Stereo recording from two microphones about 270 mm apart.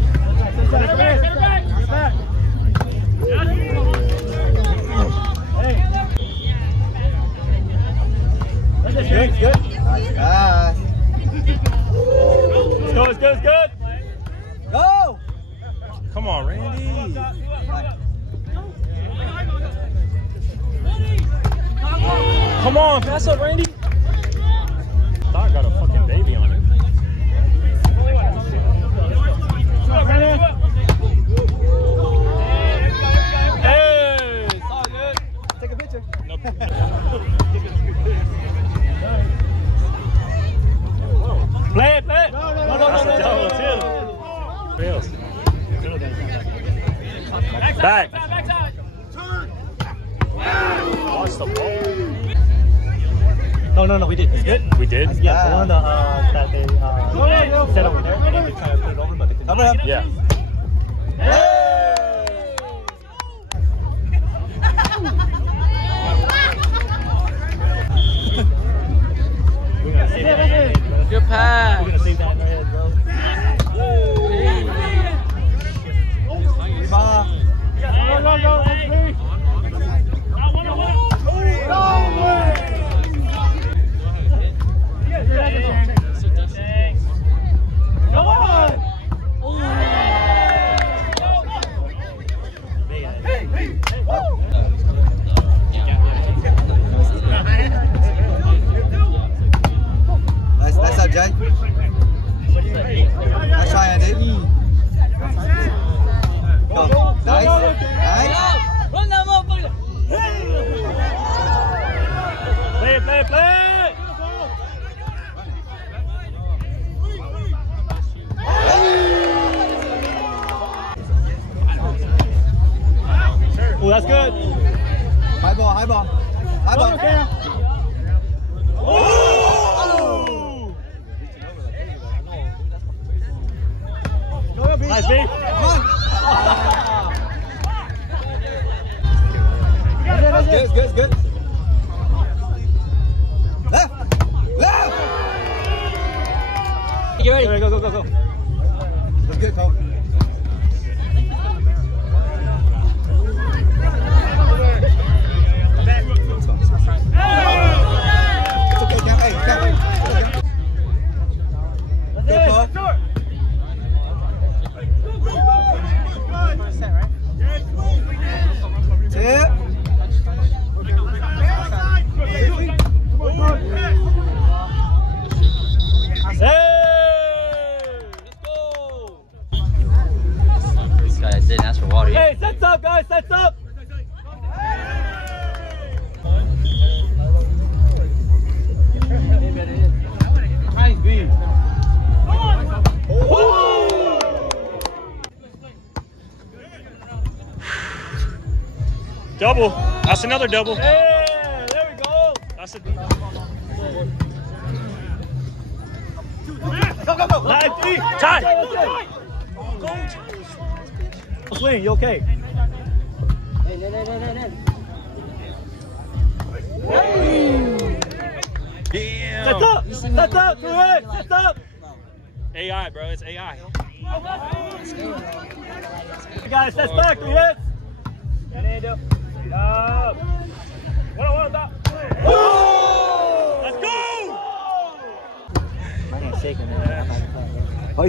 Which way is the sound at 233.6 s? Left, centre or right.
Centre.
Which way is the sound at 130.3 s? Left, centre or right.
Left.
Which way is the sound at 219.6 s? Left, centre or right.
Left.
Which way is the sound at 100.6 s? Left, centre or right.
Left.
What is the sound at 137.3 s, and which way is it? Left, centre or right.
Music, right.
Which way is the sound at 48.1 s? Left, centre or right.
Left.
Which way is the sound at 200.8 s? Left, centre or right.
Left.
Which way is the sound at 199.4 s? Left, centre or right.
Centre.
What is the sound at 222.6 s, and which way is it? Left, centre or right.
Speech, centre.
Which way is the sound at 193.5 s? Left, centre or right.
Left.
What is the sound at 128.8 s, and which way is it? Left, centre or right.
Crowd, left.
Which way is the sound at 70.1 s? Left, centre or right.
Left.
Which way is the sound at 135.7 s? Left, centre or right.
Left.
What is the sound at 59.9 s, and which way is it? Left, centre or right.
Music, centre.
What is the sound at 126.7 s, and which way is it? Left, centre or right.
A man's voice, left.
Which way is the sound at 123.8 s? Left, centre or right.
Left.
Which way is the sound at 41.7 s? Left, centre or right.
Left.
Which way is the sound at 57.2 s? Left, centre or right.
Left.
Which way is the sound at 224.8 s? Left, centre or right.
Left.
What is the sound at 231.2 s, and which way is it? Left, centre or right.
Speech, centre.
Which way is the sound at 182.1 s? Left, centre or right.
Left.